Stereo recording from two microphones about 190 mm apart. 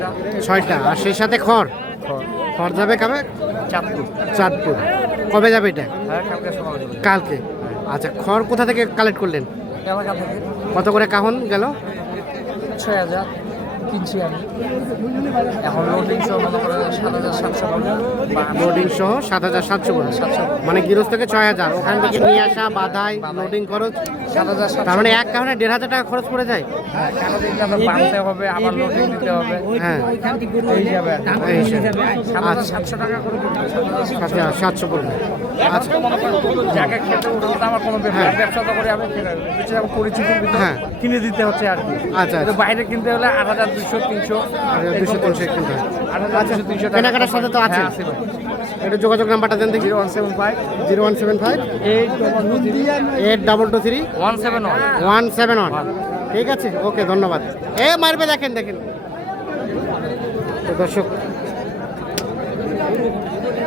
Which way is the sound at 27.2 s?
45° right (ahead or behind).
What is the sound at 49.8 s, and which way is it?
Speech, 15° left (ahead or behind).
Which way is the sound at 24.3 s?
15° left (ahead or behind).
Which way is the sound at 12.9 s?
20° left (ahead or behind).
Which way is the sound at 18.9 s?
5° left (ahead or behind).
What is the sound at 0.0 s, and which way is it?
Speech, centre (ahead or behind).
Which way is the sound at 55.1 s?
Centre (ahead or behind).